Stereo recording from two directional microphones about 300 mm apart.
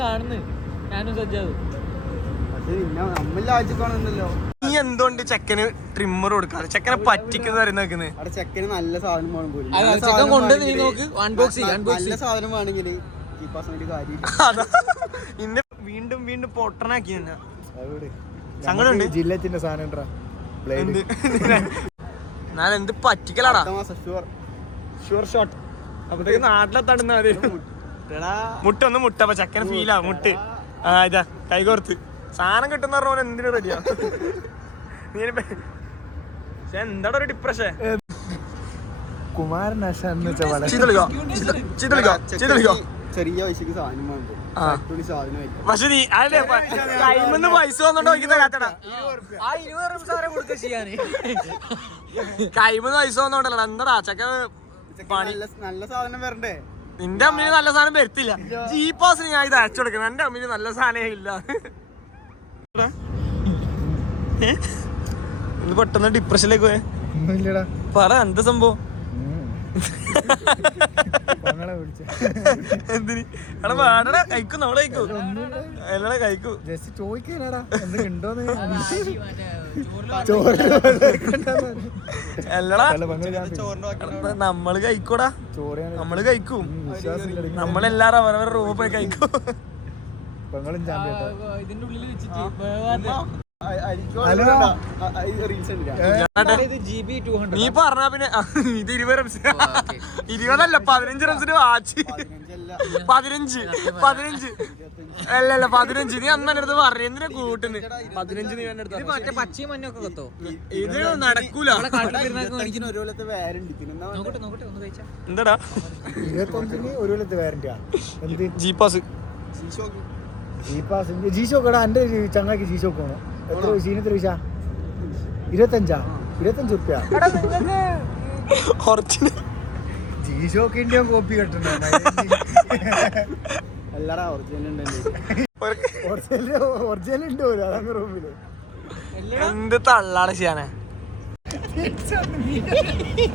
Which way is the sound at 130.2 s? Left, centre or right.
Left.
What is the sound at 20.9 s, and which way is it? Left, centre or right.
Speech, left.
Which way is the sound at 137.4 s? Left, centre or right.
Centre.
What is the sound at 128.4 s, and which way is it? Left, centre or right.
Speech, centre.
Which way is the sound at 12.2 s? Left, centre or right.
Centre.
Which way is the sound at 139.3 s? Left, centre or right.
Right.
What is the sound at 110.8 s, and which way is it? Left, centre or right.
Speech, left.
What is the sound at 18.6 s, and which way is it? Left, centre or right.
Speech, left.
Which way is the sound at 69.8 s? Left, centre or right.
Left.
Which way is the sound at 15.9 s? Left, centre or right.
Left.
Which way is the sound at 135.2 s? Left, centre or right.
Left.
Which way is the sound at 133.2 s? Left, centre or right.
Left.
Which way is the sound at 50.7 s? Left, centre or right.
Centre.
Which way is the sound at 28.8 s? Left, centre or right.
Left.